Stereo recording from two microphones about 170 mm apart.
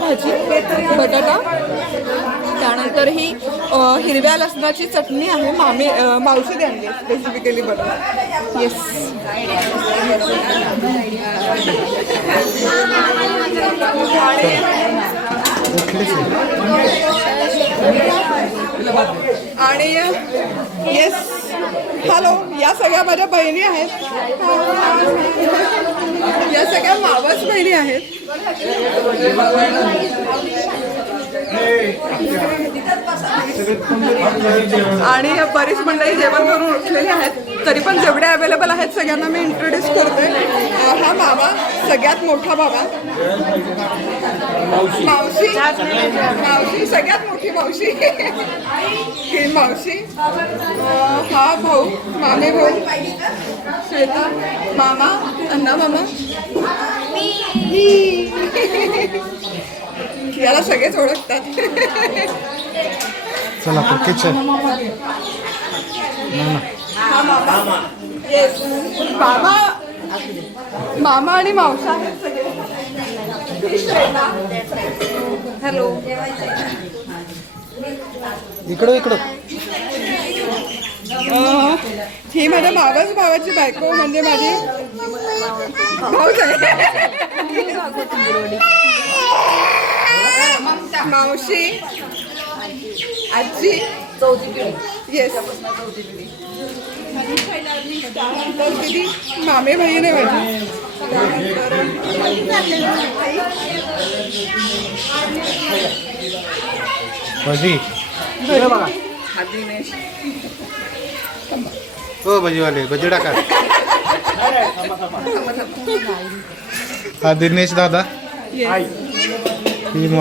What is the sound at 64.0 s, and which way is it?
Speech, 20° right (ahead or behind).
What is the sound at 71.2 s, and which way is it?
A woman's voice, 10° right (ahead or behind).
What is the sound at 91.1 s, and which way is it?
Speech, 65° right (ahead or behind).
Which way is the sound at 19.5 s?
60° right (ahead or behind).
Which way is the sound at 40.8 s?
50° left (ahead or behind).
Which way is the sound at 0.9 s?
35° right (ahead or behind).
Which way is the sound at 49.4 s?
50° left (ahead or behind).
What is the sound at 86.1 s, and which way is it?
Speech, 55° right (ahead or behind).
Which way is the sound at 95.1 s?
60° right (ahead or behind).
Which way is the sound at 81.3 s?
40° right (ahead or behind).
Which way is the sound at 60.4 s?
55° left (ahead or behind).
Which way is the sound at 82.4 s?
55° right (ahead or behind).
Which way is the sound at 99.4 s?
60° right (ahead or behind).